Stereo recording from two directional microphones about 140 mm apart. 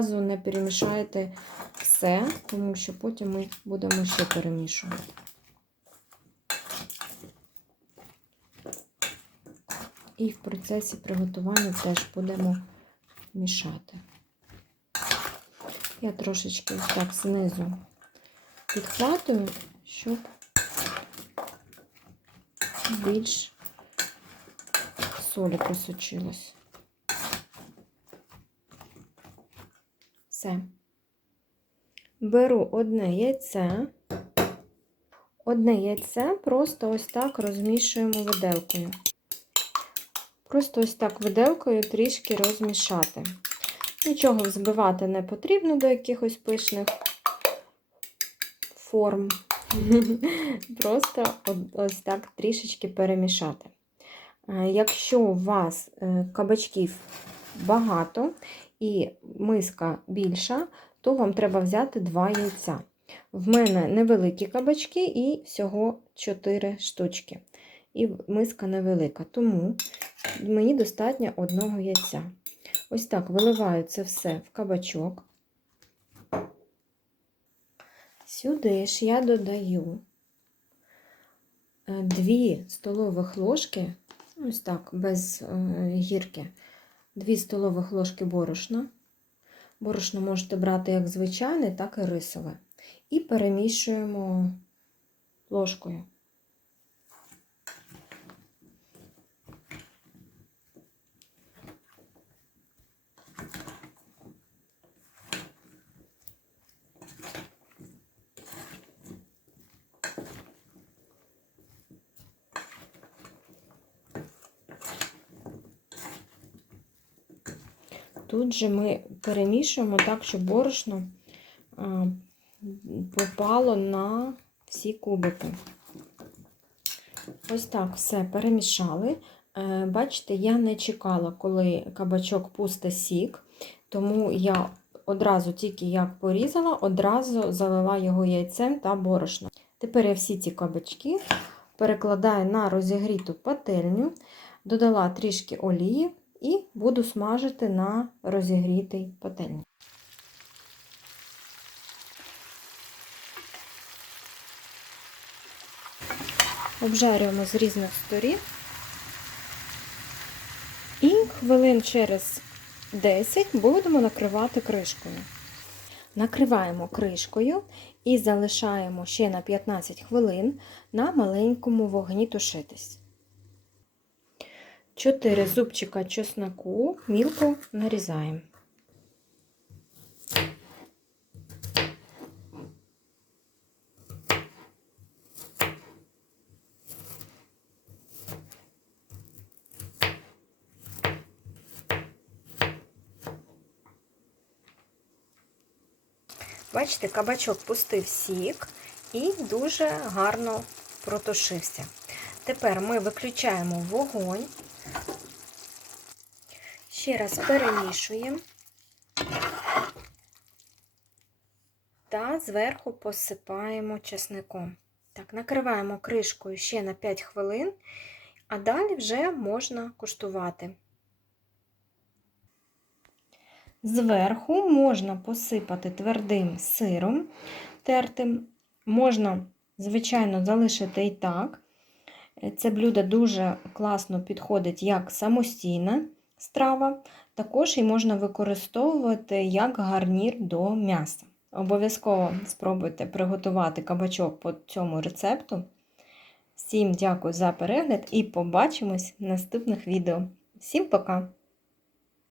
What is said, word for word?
Не перемішайте все, тому що потім ми будемо ще перемішувати. І в процесі приготування теж будемо мішати. Я трошечки так знизу підхватую, щоб більш солі просочилось. Все. Беру одне яйце. Одне яйце просто ось так розмішуємо виделкою. Просто ось так виделкою трішки розмішати. Нічого взбивати не потрібно до якихось пишних форм. Просто ось так трішечки перемішати. Якщо у вас кабачків багато і миска більша, то вам треба взяти два яйця. В мене невеликі кабачки і всього чотири штучки. І миска невелика, тому мені достатньо одного яйця. Ось так виливаю це все в кабачок. Сюди ж я додаю дві столових ложки, ось так, без гірки, дві столових ложки борошна. Борошно можете брати як звичайне, так і рисове. І перемішуємо ложкою. Тут же ми перемішуємо так, щоб борошно попало на всі кубики. Ось так все перемішали. Бачите, я не чекала, коли кабачок пусте сік, тому я одразу, тільки як порізала, одразу залила його яйцем та борошном. Тепер я всі ці кабачки перекладаю на розігріту пательню, додала трішки олії, і буду смажити на розігрітій пательні. Обжарюємо з різних сторін. І хвилин через десять будемо накривати кришкою. Накриваємо кришкою і залишаємо ще на п'ятнадцять хвилин на маленькому вогні тушитись. чотири зубчика чесноку мілко нарізаємо. Бачите, кабачок пустив сік і дуже гарно протушився. Тепер ми виключаємо вогонь. Ще раз перемішуємо та зверху посипаємо чесником. Так, накриваємо кришкою ще на п'ять хвилин, а далі вже можна куштувати. Зверху можна посипати твердим сиром тертим, можна, звичайно, залишити і так. Це блюдо дуже класно підходить як самостійна страва, також і можна використовувати як гарнір до м'яса. Обов'язково спробуйте приготувати кабачок по цьому рецепту. Всім дякую за перегляд і побачимось в наступних відео. Всім пока!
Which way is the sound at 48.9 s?
15° right (ahead or behind).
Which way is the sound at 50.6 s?
5° left (ahead or behind).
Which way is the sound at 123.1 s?
45° left (ahead or behind).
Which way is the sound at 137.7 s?
40° left (ahead or behind).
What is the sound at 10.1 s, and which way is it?
Speech, 35° right (ahead or behind).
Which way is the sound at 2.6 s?
30° right (ahead or behind).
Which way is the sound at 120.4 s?
40° left (ahead or behind).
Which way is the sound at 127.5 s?
45° left (ahead or behind).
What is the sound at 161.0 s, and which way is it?
Speech, 40° left (ahead or behind).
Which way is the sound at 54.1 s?
10° right (ahead or behind).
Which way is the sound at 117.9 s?
40° left (ahead or behind).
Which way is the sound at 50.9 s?
5° right (ahead or behind).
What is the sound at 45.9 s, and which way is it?
Speech, 5° right (ahead or behind).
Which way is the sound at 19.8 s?
35° right (ahead or behind).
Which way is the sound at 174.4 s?
Centre (ahead or behind).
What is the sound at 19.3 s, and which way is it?
Speech, 40° right (ahead or behind).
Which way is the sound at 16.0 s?
35° right (ahead or behind).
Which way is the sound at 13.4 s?
35° right (ahead or behind).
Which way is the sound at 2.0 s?
35° right (ahead or behind).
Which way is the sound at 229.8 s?
Centre (ahead or behind).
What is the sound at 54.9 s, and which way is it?
Speech, 10° right (ahead or behind).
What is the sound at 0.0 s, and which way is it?
Speech, 35° right (ahead or behind).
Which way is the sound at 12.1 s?
20° right (ahead or behind).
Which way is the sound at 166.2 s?
30° left (ahead or behind).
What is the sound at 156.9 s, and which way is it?
A woman's voice, 45° left (ahead or behind).